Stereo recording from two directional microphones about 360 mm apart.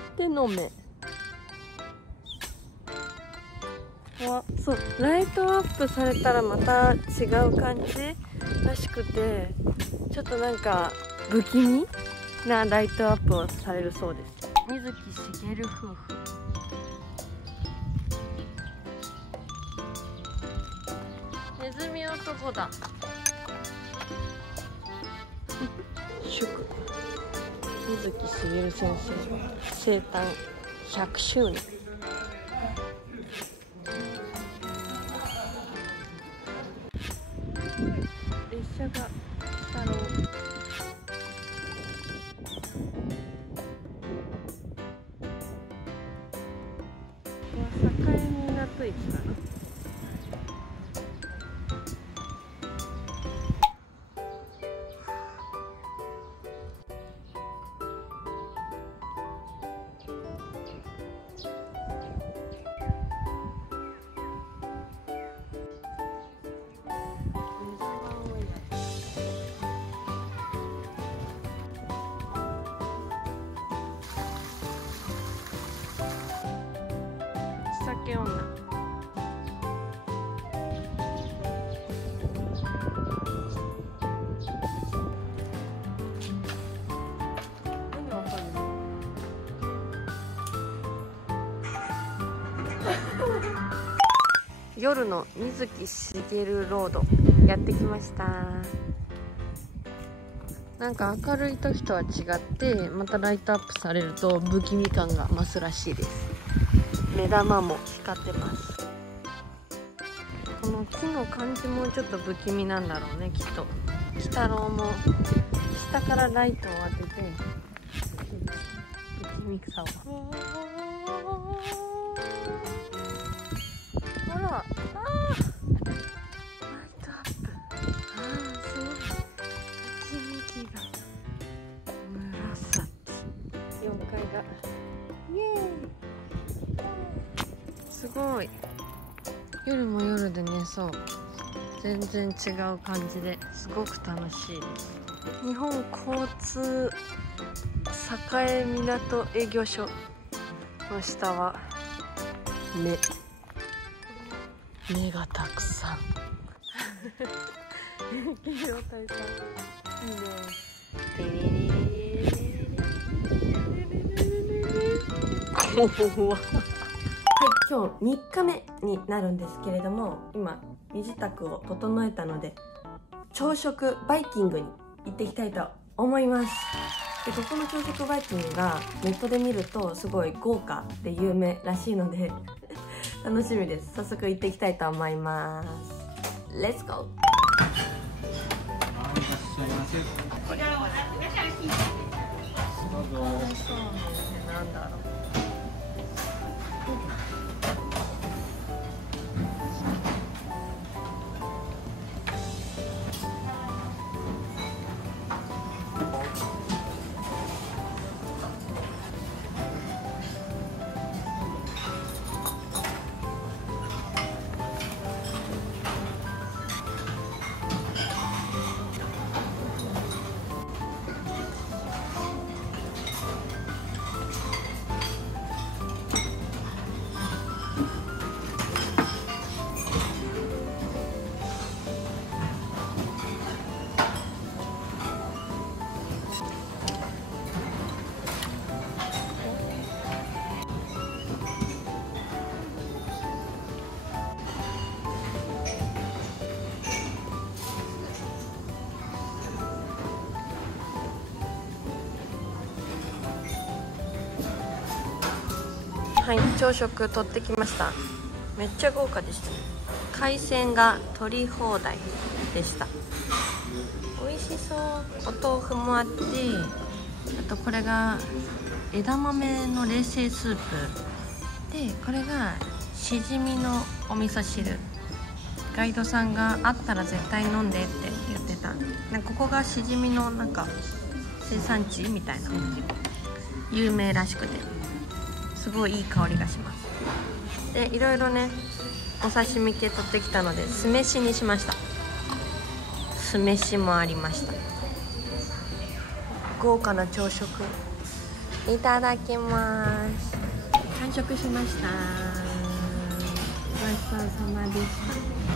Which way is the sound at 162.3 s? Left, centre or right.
Centre.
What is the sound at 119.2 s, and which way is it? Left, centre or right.
Music, centre.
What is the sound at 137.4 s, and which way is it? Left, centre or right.
Music, centre.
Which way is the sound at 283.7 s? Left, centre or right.
Centre.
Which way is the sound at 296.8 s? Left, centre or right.
Centre.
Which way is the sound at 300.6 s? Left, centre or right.
Centre.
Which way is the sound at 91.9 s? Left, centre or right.
Centre.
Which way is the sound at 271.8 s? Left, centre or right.
Centre.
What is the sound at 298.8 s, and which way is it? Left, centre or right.
A woman's voice, centre.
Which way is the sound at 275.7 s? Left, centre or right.
Centre.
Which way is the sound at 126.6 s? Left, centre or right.
Centre.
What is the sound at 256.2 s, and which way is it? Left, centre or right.
A woman's voice, centre.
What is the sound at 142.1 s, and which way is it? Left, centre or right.
Speech, centre.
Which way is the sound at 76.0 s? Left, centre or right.
Centre.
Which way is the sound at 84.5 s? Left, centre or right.
Centre.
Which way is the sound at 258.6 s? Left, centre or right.
Centre.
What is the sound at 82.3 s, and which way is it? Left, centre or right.
Music, centre.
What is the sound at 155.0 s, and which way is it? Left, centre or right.
Speech, centre.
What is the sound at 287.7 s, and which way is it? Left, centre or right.
Speech, centre.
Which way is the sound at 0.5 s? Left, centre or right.
Centre.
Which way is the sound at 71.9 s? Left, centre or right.
Centre.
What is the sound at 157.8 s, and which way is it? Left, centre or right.
Speech, centre.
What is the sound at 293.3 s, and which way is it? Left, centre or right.
Speech, centre.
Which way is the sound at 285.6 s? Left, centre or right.
Centre.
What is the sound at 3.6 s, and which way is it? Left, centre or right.
Speech, centre.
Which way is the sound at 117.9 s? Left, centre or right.
Centre.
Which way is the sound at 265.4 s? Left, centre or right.
Centre.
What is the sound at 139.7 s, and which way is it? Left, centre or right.
Music, centre.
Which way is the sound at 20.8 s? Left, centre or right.
Centre.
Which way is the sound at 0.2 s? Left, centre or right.
Centre.